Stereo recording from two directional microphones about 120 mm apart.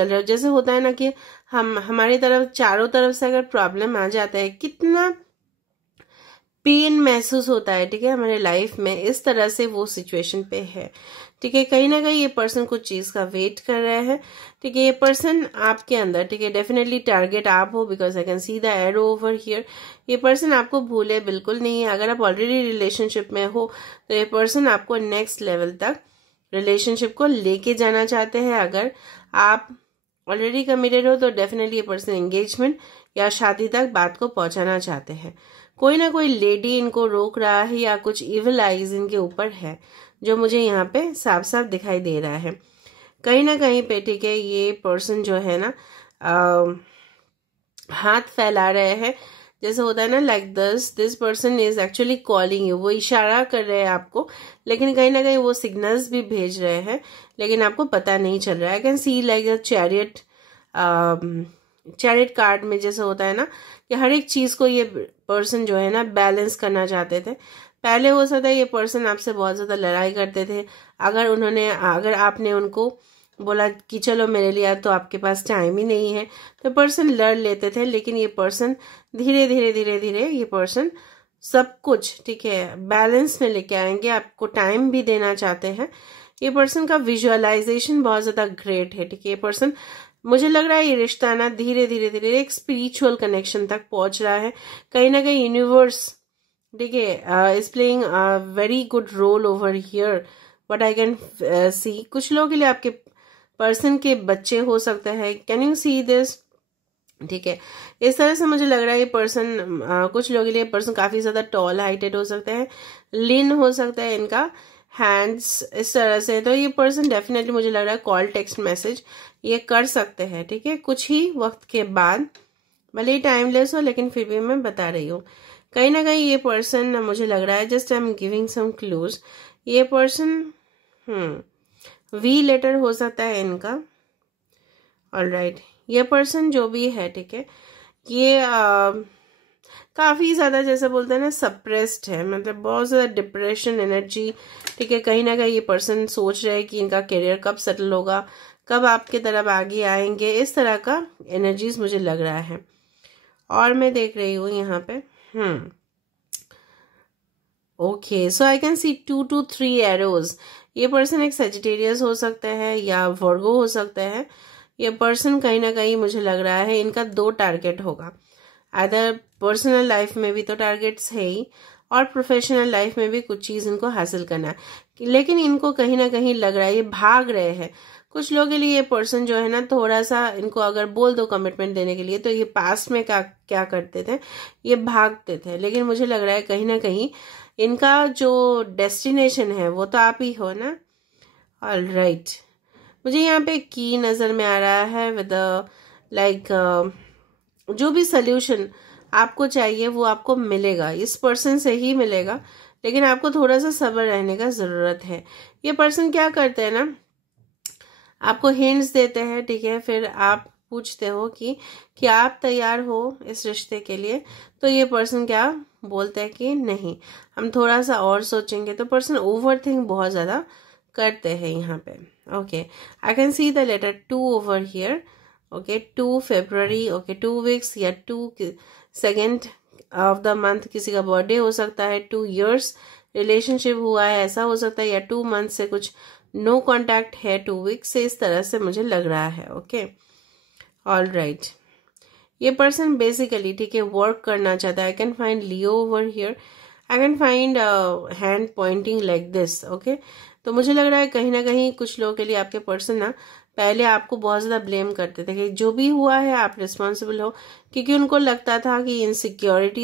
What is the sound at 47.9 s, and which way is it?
Speech, 35° right (ahead or behind).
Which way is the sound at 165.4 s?
40° right (ahead or behind).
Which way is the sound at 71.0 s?
35° right (ahead or behind).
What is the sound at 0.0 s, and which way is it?
Speech, 40° right (ahead or behind).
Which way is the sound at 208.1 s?
40° right (ahead or behind).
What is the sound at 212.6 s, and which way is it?
Speech, 35° right (ahead or behind).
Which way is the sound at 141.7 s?
35° right (ahead or behind).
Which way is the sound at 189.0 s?
35° right (ahead or behind).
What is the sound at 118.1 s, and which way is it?
Speech, 30° right (ahead or behind).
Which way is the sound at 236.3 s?
40° right (ahead or behind).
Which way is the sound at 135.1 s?
35° right (ahead or behind).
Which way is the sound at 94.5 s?
35° right (ahead or behind).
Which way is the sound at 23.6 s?
35° right (ahead or behind).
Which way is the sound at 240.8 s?
45° right (ahead or behind).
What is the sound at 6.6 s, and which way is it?
Speech, 25° right (ahead or behind).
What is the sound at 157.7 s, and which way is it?
Speech, 40° right (ahead or behind).